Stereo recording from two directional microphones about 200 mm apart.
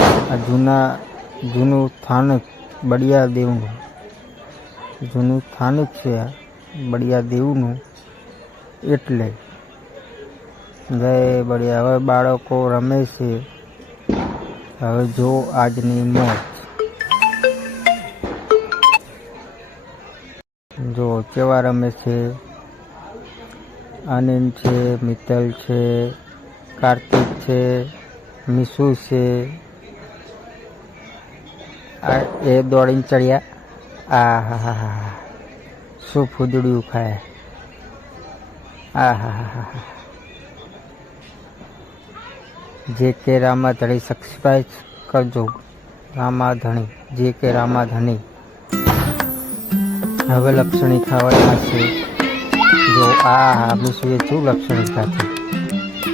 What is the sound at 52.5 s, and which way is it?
Music, 5° right (ahead or behind).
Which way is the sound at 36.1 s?
10° left (ahead or behind).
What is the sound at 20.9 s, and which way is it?
Speech, 10° left (ahead or behind).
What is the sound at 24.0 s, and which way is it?
Speech, 5° left (ahead or behind).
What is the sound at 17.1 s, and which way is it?
Music, 50° left (ahead or behind).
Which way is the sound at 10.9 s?
10° left (ahead or behind).